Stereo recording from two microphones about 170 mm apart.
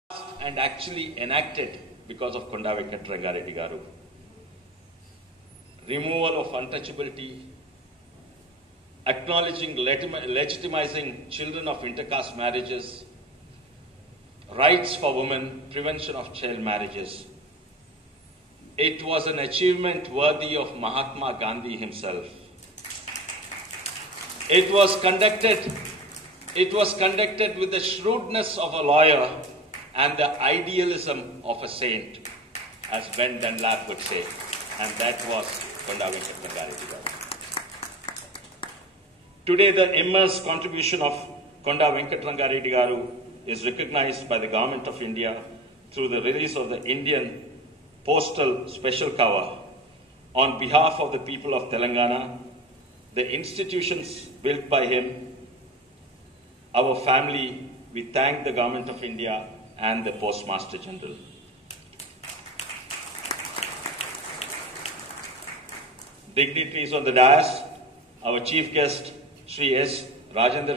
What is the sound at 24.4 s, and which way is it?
A man's voice, 35° right (ahead or behind).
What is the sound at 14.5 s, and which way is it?
A man's voice, 35° right (ahead or behind).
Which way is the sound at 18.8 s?
35° right (ahead or behind).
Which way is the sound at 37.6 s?
35° left (ahead or behind).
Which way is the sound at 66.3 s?
35° right (ahead or behind).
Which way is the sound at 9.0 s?
35° right (ahead or behind).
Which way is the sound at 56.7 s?
35° right (ahead or behind).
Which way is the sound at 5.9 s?
30° right (ahead or behind).